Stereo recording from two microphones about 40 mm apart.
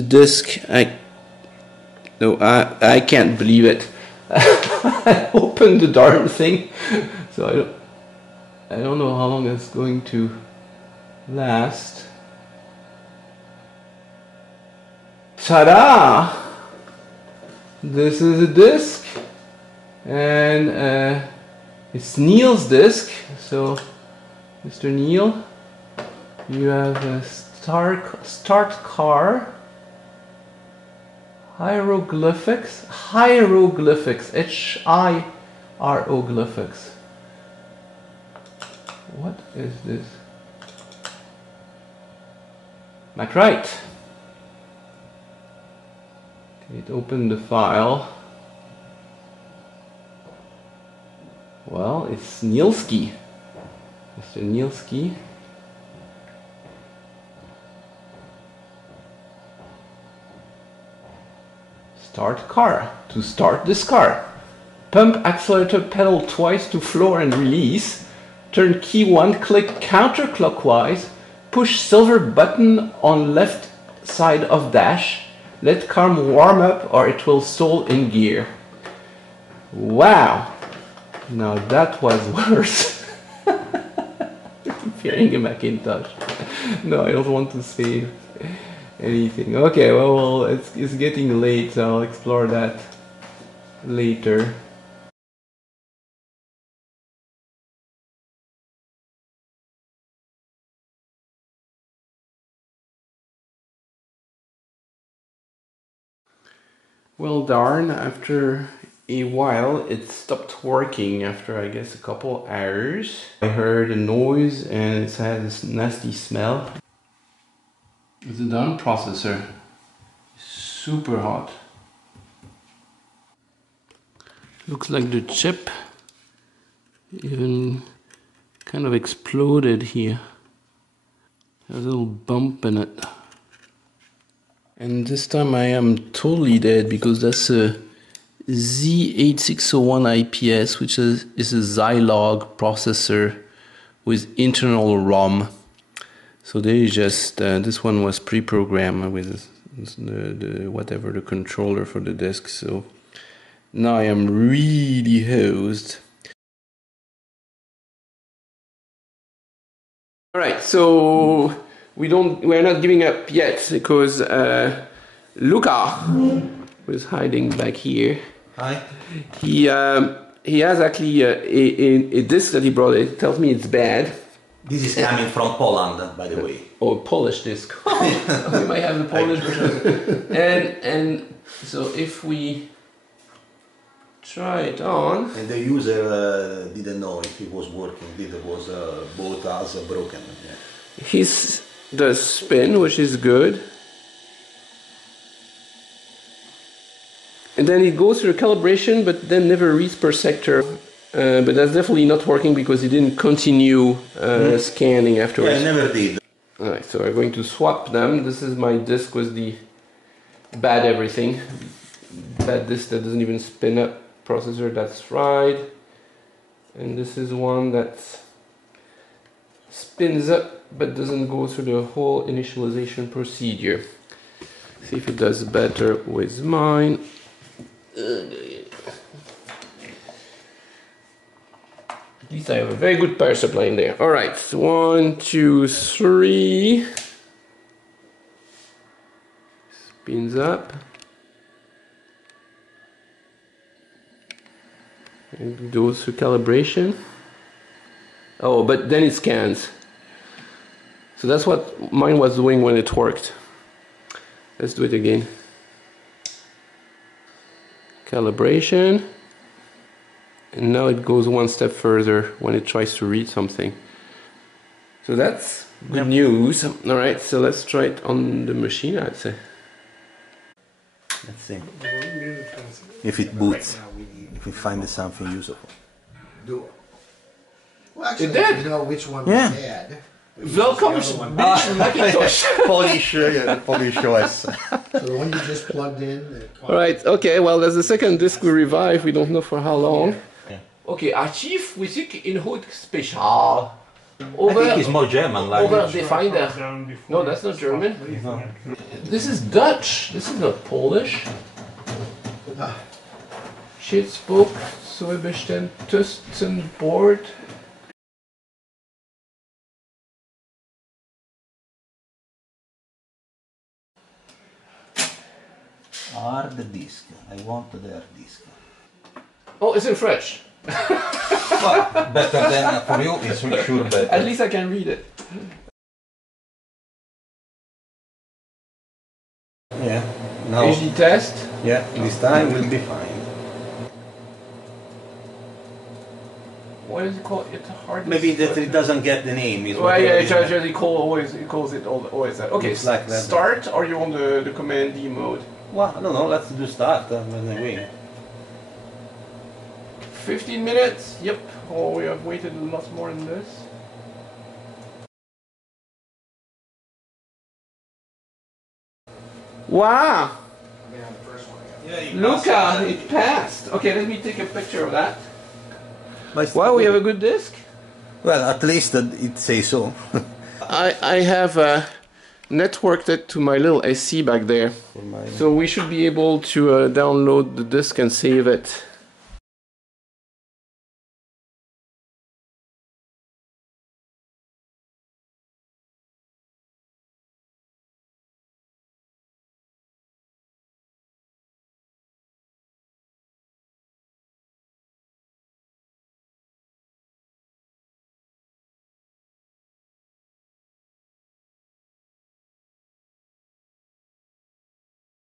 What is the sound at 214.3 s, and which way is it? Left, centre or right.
Speech, left.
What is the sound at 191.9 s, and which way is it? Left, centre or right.
Speech, left.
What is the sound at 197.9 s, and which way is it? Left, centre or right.
Speech, left.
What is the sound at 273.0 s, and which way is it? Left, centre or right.
Speech, left.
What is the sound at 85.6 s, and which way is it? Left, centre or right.
Speech, left.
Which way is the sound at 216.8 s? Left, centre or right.
Left.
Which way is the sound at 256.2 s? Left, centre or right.
Centre.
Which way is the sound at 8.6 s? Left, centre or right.
Left.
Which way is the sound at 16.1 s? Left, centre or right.
Left.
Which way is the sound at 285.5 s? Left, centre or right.
Centre.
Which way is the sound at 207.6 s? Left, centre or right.
Left.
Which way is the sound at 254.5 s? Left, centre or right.
Left.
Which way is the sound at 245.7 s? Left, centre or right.
Left.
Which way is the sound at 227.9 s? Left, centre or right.
Centre.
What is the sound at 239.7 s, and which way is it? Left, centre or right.
Speech, left.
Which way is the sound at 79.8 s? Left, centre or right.
Left.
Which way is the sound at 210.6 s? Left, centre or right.
Left.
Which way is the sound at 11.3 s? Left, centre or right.
Centre.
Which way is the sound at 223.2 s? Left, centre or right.
Left.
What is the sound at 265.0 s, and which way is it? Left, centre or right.
Speech, left.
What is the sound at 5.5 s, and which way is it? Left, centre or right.
Speech, left.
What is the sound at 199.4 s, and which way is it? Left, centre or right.
Speech, left.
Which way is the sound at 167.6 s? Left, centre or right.
Centre.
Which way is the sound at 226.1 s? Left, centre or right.
Left.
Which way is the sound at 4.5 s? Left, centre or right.
Centre.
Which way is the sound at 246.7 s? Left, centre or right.
Left.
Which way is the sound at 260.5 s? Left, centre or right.
Left.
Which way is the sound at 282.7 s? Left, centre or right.
Left.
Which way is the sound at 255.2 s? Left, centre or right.
Left.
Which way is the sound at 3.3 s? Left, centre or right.
Left.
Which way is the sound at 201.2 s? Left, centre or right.
Left.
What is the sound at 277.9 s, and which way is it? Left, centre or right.
A man's voice, centre.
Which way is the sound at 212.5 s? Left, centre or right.
Left.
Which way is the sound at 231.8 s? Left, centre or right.
Centre.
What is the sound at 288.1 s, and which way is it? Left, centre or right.
Speech, right.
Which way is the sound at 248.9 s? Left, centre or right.
Left.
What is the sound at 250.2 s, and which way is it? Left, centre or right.
Train, left.